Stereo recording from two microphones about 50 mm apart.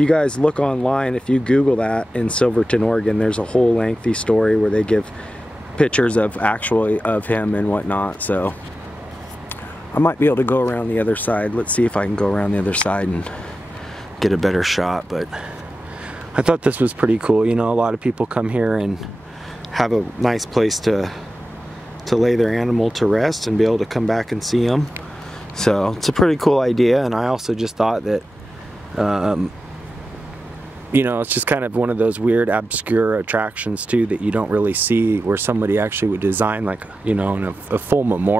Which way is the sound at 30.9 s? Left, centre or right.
Right.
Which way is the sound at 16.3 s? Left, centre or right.
Right.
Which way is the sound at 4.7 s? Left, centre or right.
Left.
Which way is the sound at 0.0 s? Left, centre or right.
Centre.